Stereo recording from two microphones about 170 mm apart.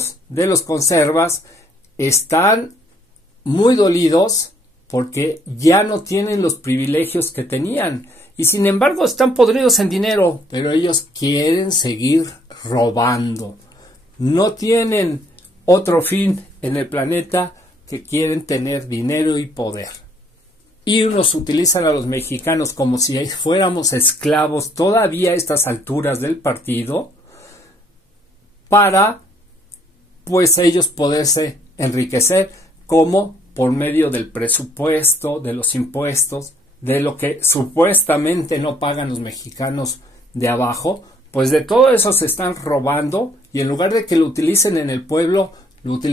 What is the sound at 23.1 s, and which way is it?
Speech, 25° left (ahead or behind).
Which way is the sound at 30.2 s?
20° left (ahead or behind).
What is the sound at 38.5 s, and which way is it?
Speech, 30° left (ahead or behind).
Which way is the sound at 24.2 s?
5° left (ahead or behind).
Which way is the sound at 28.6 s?
15° left (ahead or behind).